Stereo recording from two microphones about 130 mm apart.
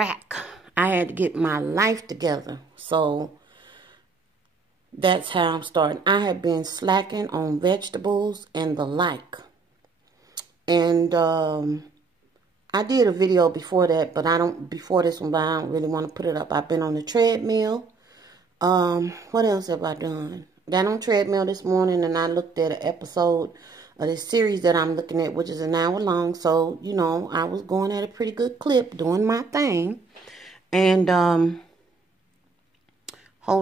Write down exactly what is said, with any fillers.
back. I had to get my life together. So that's how I'm starting. I have been slacking on vegetables and the like. And um, I did a video before that, but I don't, before this one, but I don't really want to put it up. I've been on the treadmill. Um, what else have I done? Got on treadmill this morning and I looked at an episode of this series that I'm looking at, which is an hour long. So, you know, I was going at a pretty good clip doing my thing. And, um,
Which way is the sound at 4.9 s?
40° right (ahead or behind).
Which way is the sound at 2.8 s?
40° right (ahead or behind).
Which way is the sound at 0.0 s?
10° right (ahead or behind).